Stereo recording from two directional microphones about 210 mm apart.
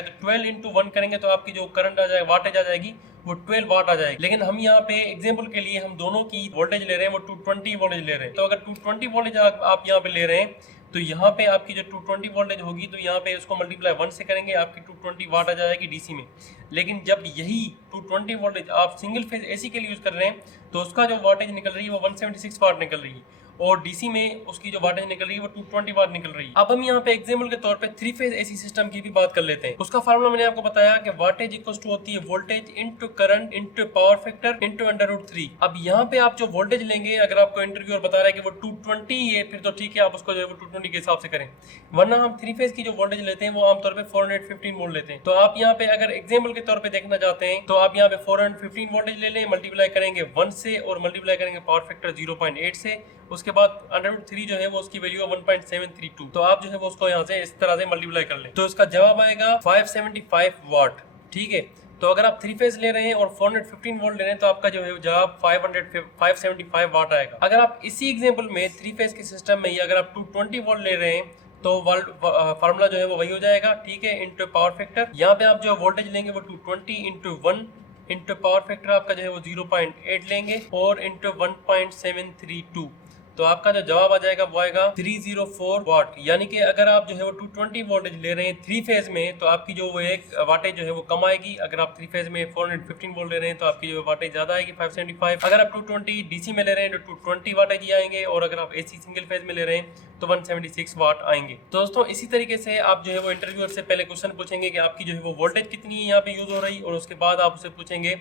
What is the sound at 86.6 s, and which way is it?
A man's voice, 50° left (ahead or behind).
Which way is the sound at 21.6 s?
45° left (ahead or behind).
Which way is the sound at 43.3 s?
45° left (ahead or behind).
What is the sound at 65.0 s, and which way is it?
A man's voice, 45° left (ahead or behind).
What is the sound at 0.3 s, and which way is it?
A man's voice, 50° left (ahead or behind).